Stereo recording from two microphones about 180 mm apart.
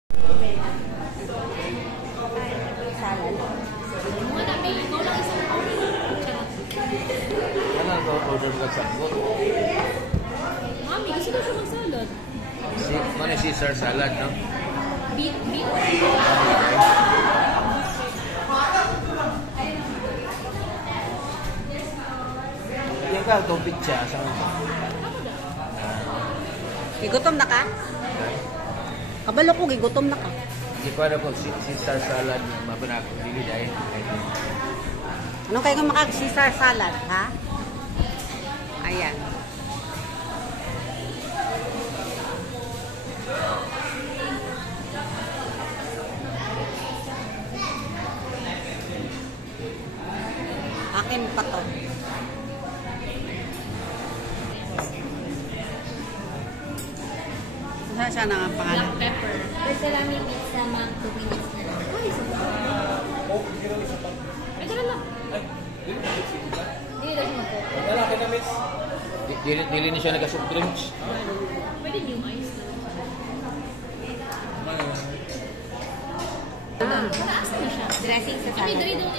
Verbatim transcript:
Salad. Muna, may ito lang isang ano ito? Order ka sa food? Mami, gusto na siya mag-salad. Si, ano Caesar salad, no? Beet, beet. Yan ka, tubig siya. Saan ito? Gigutom na ka? Kabalo ko, gigutom na ka. Hindi ko alam kung Caesar salad mabanag ko dili dahil. Anong kayo makag Caesar salad, ha? Ayan. Akin pa to. Saan siya na ang pangalan? Black pepper. Pero salami pizza, ma'am, two minutes na lang. Ay, isa ba? Ay, dala lang. Ay, dili na siya. Dili na siya magpo. Dala, kita miss. Dili na siya nag-soft drinks. Pwede niyo yung ice na. Ah. Nasa na siya. Dressing sa salad.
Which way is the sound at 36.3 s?
15° left (ahead or behind).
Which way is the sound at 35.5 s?
Centre (ahead or behind).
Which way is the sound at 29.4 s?
20° right (ahead or behind).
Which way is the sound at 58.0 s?
5° right (ahead or behind).